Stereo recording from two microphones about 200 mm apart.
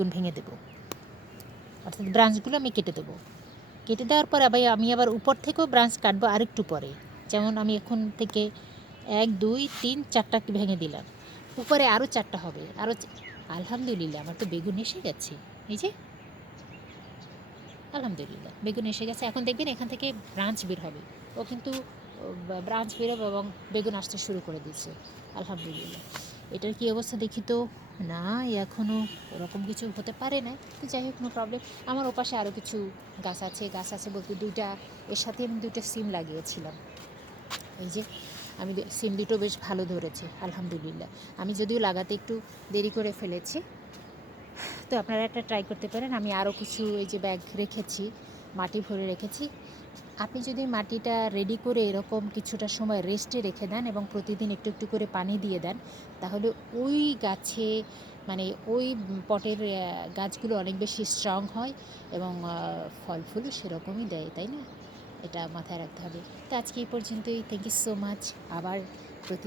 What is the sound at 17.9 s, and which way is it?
Speech, 25° right (ahead or behind).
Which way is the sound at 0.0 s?
10° right (ahead or behind).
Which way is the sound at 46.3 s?
15° right (ahead or behind).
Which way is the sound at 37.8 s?
20° right (ahead or behind).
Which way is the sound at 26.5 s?
20° right (ahead or behind).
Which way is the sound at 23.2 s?
25° right (ahead or behind).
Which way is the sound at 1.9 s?
20° right (ahead or behind).